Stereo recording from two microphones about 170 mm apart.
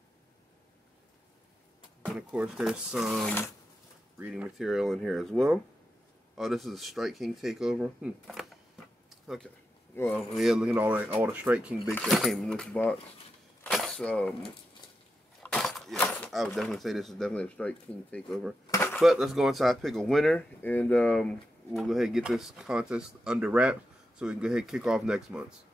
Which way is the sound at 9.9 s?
10° left (ahead or behind).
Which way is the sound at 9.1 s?
Centre (ahead or behind).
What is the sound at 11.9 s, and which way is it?
Speech, 5° left (ahead or behind).